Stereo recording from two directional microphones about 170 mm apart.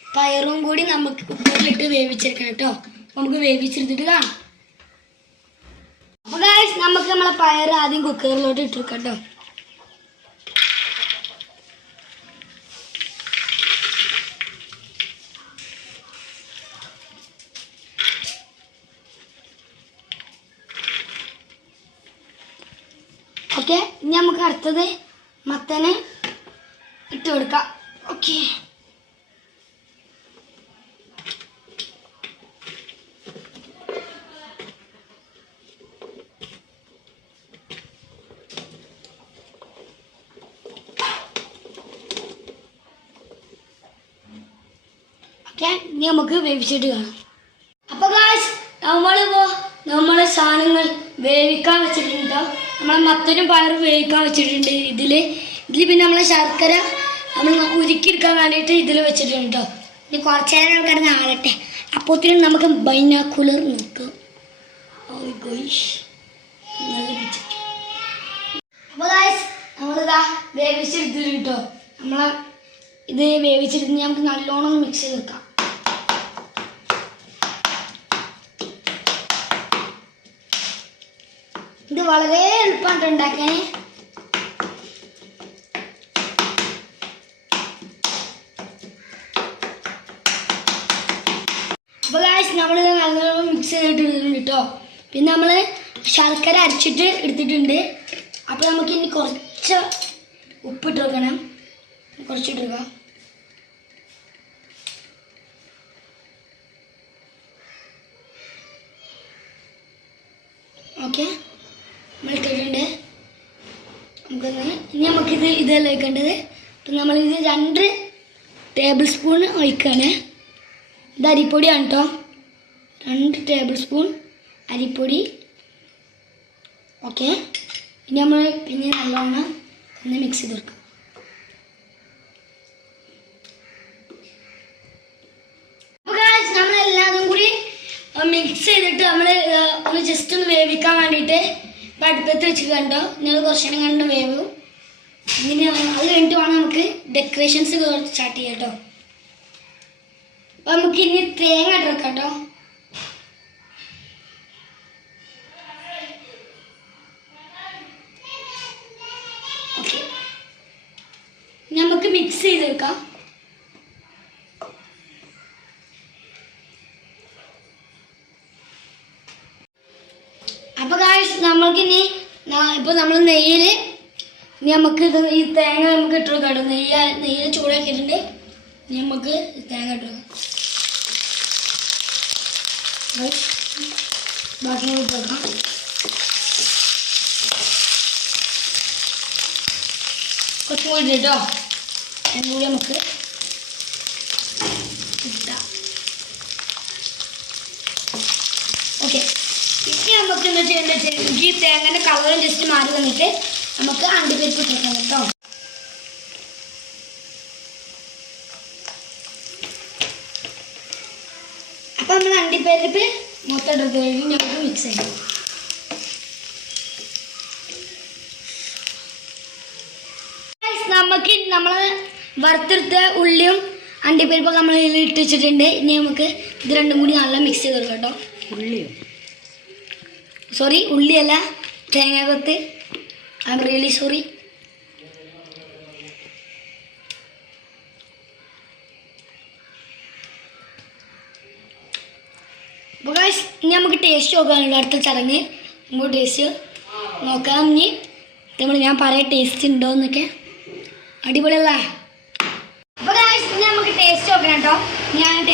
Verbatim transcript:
പയറും കൂടി നമുക്ക് കുക്കറിലിട്ട് വേവിച്ചെടുക്കണം കേട്ടോ. നമുക്ക് വേവിച്ചെടുത്തിട്ട് കാണാം. അപ്പോൾ ഗൈസ് നമുക്ക് നമ്മളെ പയർ ആദ്യം കുക്കറിലോട്ട് ഇട്ടെടുക്കാം കേട്ടോ. ഓക്കെ, ഇനി നമുക്ക് അടുത്തത് മത്തനെ ഇട്ട് കൊടുക്കാം. ഓക്കെ, ഇനി നമുക്ക് വേവിച്ചിട്ട് കാണാം. അപ്പോൾ ഗായ്സ് നമ്മളിപ്പോൾ നമ്മളെ സാധനങ്ങൾ വേവിക്കാൻ വെച്ചിട്ടുണ്ട്. നമ്മളെ മത്തനും പയറും വേവിക്കാൻ വെച്ചിട്ടുണ്ട്. ഇതിൽ ഇതിൽ പിന്നെ നമ്മളെ ശർക്കര നമ്മൾ ഉരുക്കിയെടുക്കാൻ വേണ്ടിയിട്ട് ഇതിൽ വെച്ചിട്ടുണ്ട് കേട്ടോ. ഇനി കുറച്ച് നേരം കിടന്ന് ആളട്ടെ. അപ്പോഴത്തേനും നമുക്ക് ബൈനാക്കുലർ നോക്കാം. നല്ല പിടിച്ചു. അപ്പോൾ ഗായ്സ് നമ്മളിതാ വേവിച്ചെടുത്തിട്ട് കേട്ടോ. നമ്മളെ ഇത് വേവിച്ചെടുത്ത് നമുക്ക് നല്ലോണം മിക്സ് ചെയ്ത് വെക്കാം. ഇത് വളരെ എളുപ്പമാണ് ഉണ്ടാക്കാൻ. അപ്പോൾ ഗായ്സ് നമ്മളിത് നല്ലോണം മിക്സ് ചെയ്തിട്ട് എടുത്തിട്ടുണ്ട് കേട്ടോ. പിന്നെ നമ്മൾ ശർക്കര അരച്ചിട്ട് എടുത്തിട്ടുണ്ട്. അപ്പോൾ നമുക്ക് ഇനി കുറച്ച് ഉപ്പിട്ട് വെക്കണം. കുറച്ചിട്ടുക. ഓക്കെ, നമ്മൾ ഇട്ടിട്ടുണ്ട്. നമുക്കൊന്ന് ഇനി നമുക്കിത് ഇതെല്ലാം ഒഴിക്കേണ്ടത്. അപ്പം നമ്മളിത് രണ്ട് ടേബിൾ സ്പൂൺ ഒഴിക്കുകയാണ്. ഇത് അരിപ്പൊടിയാണ് കേട്ടോ. രണ്ട് ടേബിൾ സ്പൂൺ അരിപ്പൊടി. ഓക്കെ, ഇനി നമ്മൾ പിന്നെ നല്ലോണം ഒന്ന് മിക്സ് ചെയ്ത് കൊടുക്കാം. അപ്പോൾ നമ്മളെല്ലാതും കൂടി മിക്സ് ചെയ്തിട്ട് നമ്മൾ ഒന്ന് ജസ്റ്റ് ഒന്ന് വേവിക്കാൻ വേണ്ടിയിട്ട് അടുപ്പത്ത് വെച്ച് കണ്ടോ. നിങ്ങൾ കുറച്ച് നേരം കണ്ട് വേവും. ഇങ്ങനെ അത് കഴിഞ്ഞിട്ട് വേണം നമുക്ക് ഡെക്കറേഷൻസ് സ്റ്റാർട്ട് ചെയ്യാം കേട്ടോ. അപ്പോൾ നമുക്ക് ഇനി തേങ്ങ ഇട്ടെടുക്കാം കേട്ടോ. ഓക്കെ, നമുക്ക് മിക്സ് ചെയ്തെടുക്കാം. അപ്പോൾ ഗായ്സ് നമ്മൾക്കിനി ഇപ്പോൾ നമ്മൾ നെയ്യിൽ ഇനി നമുക്ക് ഇത് ഈ തേങ്ങ നമുക്ക് ഇട്ട് കൊടുക്കാം. നെയ്യ് നെയ്യ് ചൂടാക്കിയിട്ടുണ്ട്. ഇനി നമുക്ക് തേങ്ങ ഇട്ട് കൊടുക്കാം. ബാക്കി ഇട്ട് കൊടുക്കാം. കുറച്ചും കൂടി കേട്ടോ. അതും കൂടി നമുക്ക് ഇട്ടാം. ഓക്കെ, ഇനി നമുക്ക് എന്താ ചെയ്യേണ്ടത് വെച്ചാൽ ഈ തേങ്ങയുടെ കളറും ജസ്റ്റ് മാറി വന്നിട്ട് നമുക്ക് അണ്ടിപ്പരിപ്പ് ഇട്ടിരിക്കണം കേട്ടോ. അപ്പം നമ്മൾ അണ്ടിപ്പരിപ്പ് മൊത്തം ഇട്ട് കഴിഞ്ഞ് നമുക്ക് മിക്സ് ചെയ്യാം. നമുക്ക് നമ്മൾ വറുത്തെടുത്ത ഉള്ളിയും അണ്ടിപ്പരിപ്പൊക്കെ നമ്മൾ ഇതിൽ ഇട്ട് വെച്ചിട്ടുണ്ട്. ഇനി നമുക്ക് ഇത് രണ്ടും കൂടി നല്ല മിക്സ് ചെയ്ത് കൊടുക്കാം കേട്ടോ. ഉള്ളിയോ സോറി ഉള്ളിയല്ല, തേങ്ങാക്കൊത്ത്. I am really sorry. അപ്പോൾ ഗൈസ് ഇനി നമുക്ക് ടേസ്റ്റ് നോക്കാനുണ്ട്. അടുത്ത ചടങ്ങ് നമുക്ക് ടേസ്റ്റ് നോക്കാം. ഇനി നമ്മൾ ഞാൻ പറയാം ടേസ്റ്റ് ഉണ്ടോ എന്നൊക്കെ. അടിപൊളിയല്ല. അപ്പോൾ ഗൈസ് ഇനി നമുക്ക് ടേസ്റ്റ് നോക്കണം കേട്ടോ. ഞാൻ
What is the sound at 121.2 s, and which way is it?
A woman's voice, 80° right.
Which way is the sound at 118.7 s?
90° right.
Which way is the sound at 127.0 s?
90° right.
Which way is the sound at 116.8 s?
85° right.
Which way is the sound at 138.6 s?
90° right.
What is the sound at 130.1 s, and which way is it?
A woman's voice, 90° right.